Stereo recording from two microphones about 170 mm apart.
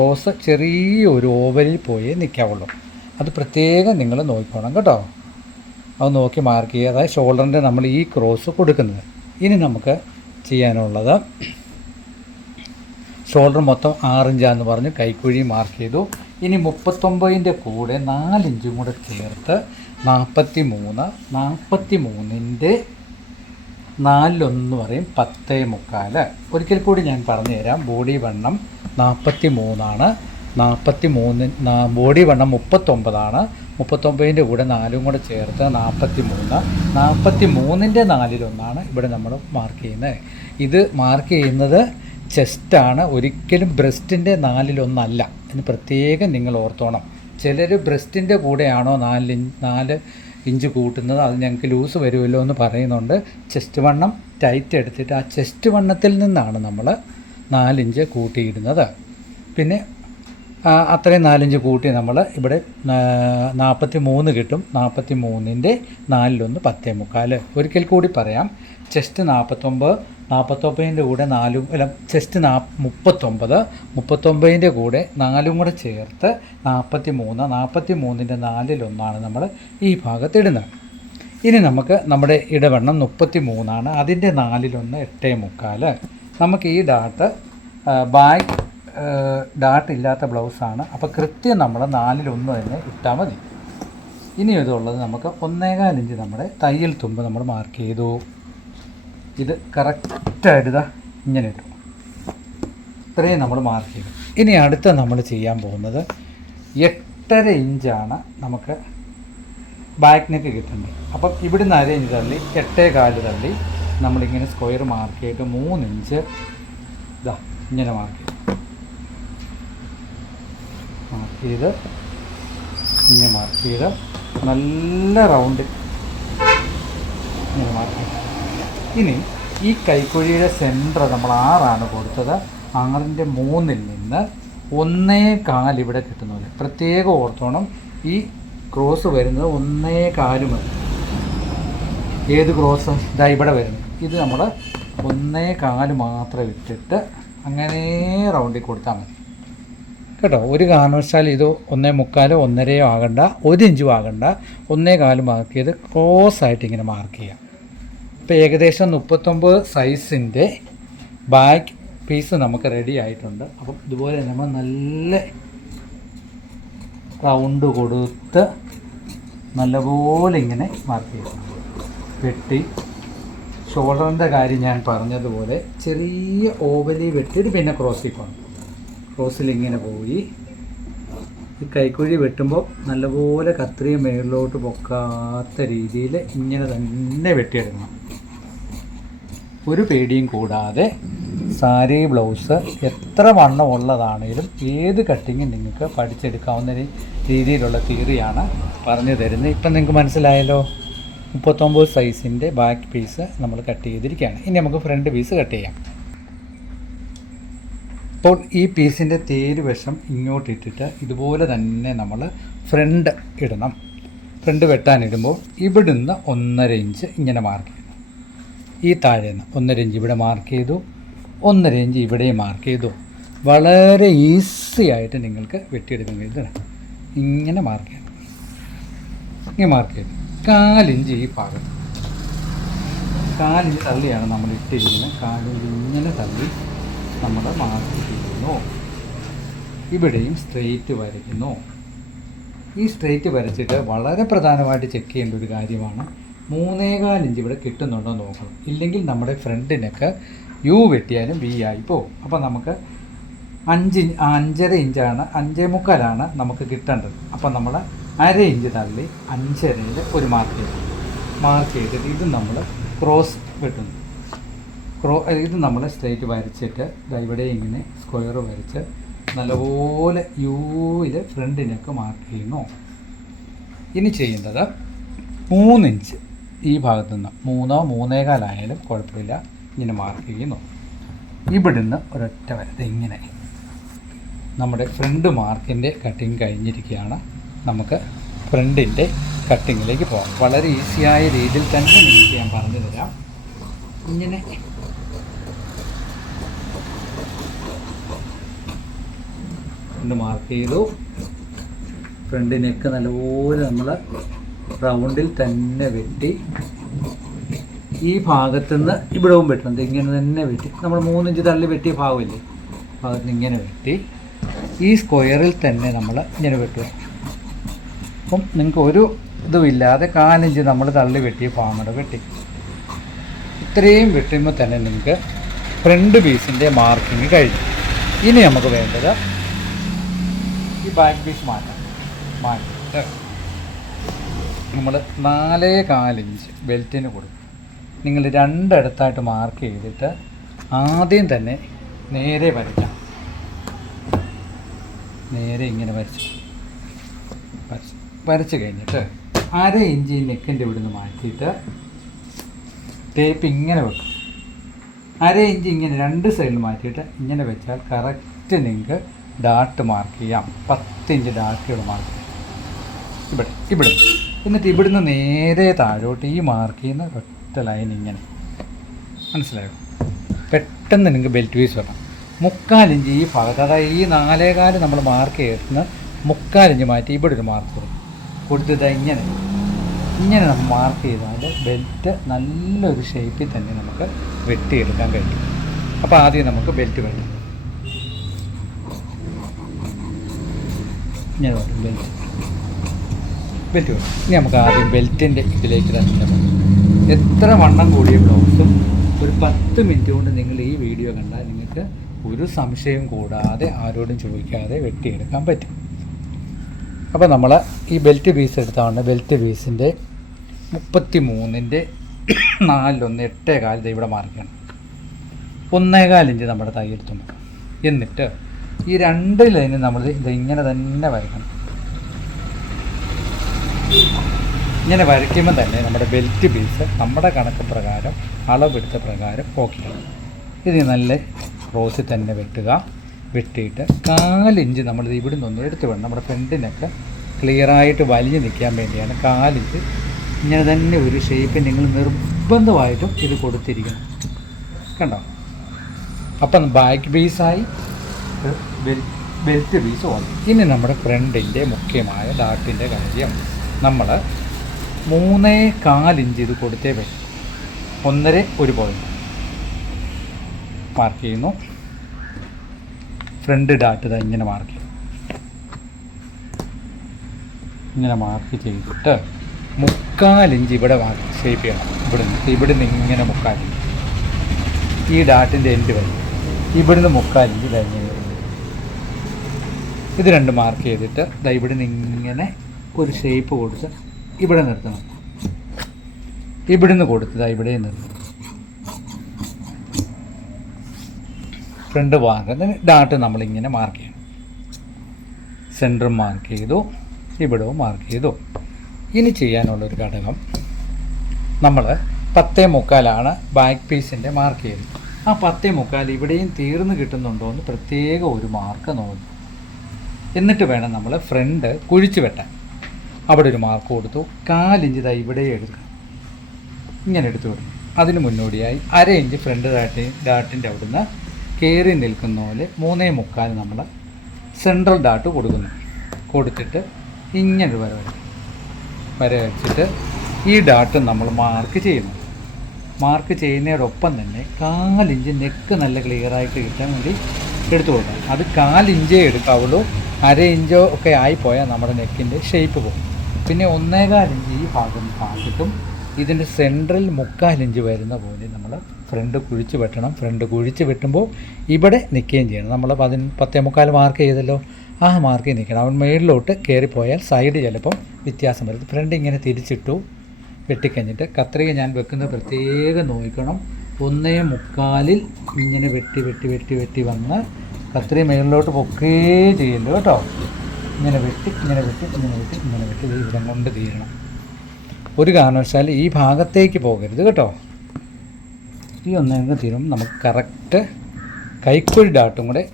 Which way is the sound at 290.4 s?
75° left (ahead or behind).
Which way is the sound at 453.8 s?
70° left (ahead or behind).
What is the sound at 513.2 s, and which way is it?
Speech, 65° left (ahead or behind).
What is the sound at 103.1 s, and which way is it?
Speech, 30° left (ahead or behind).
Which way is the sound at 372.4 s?
50° left (ahead or behind).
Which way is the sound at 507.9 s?
40° left (ahead or behind).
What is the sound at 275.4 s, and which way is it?
Speech, 45° left (ahead or behind).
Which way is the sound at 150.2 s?
60° left (ahead or behind).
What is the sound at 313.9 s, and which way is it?
Speech, 45° left (ahead or behind).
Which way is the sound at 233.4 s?
55° left (ahead or behind).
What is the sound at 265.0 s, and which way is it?
Speech, 50° left (ahead or behind).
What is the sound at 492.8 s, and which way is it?
Speech, 65° left (ahead or behind).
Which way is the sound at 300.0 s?
30° left (ahead or behind).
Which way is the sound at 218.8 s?
50° left (ahead or behind).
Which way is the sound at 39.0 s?
55° left (ahead or behind).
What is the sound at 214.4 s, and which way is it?
Speech, 55° left (ahead or behind).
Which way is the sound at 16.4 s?
35° left (ahead or behind).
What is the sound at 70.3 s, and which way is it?
Speech, 50° left (ahead or behind).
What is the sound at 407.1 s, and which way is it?
Speech, 45° left (ahead or behind).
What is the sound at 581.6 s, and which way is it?
Speech, 45° left (ahead or behind).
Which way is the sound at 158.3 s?
50° left (ahead or behind).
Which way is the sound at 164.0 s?
50° left (ahead or behind).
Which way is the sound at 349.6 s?
40° left (ahead or behind).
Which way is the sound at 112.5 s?
60° left (ahead or behind).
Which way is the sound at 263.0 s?
50° left (ahead or behind).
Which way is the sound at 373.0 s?
50° left (ahead or behind).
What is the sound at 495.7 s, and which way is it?
Speech, 55° left (ahead or behind).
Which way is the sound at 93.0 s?
30° left (ahead or behind).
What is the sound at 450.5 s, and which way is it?
Speech, 60° left (ahead or behind).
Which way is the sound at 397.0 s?
55° left (ahead or behind).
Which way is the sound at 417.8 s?
60° left (ahead or behind).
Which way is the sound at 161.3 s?
40° left (ahead or behind).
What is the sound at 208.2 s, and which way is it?
Speech, 55° left (ahead or behind).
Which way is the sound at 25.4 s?
25° left (ahead or behind).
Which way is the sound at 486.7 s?
50° left (ahead or behind).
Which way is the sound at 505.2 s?
45° left (ahead or behind).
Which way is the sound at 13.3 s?
45° left (ahead or behind).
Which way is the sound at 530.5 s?
65° left (ahead or behind).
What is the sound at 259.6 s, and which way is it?
Speech, 45° left (ahead or behind).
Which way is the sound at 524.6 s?
55° left (ahead or behind).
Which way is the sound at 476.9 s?
40° left (ahead or behind).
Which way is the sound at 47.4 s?
55° left (ahead or behind).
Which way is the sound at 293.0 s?
40° left (ahead or behind).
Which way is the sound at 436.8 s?
55° left (ahead or behind).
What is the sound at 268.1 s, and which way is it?
Speech, 30° left (ahead or behind).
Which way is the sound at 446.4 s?
55° left (ahead or behind).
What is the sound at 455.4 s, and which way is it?
Speech, 50° left (ahead or behind).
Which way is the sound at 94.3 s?
35° left (ahead or behind).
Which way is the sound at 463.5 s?
60° left (ahead or behind).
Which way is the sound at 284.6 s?
35° left (ahead or behind).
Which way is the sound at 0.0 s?
60° left (ahead or behind).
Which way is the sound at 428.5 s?
60° left (ahead or behind).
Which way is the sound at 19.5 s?
45° left (ahead or behind).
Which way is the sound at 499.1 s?
70° left (ahead or behind).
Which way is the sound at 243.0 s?
40° left (ahead or behind).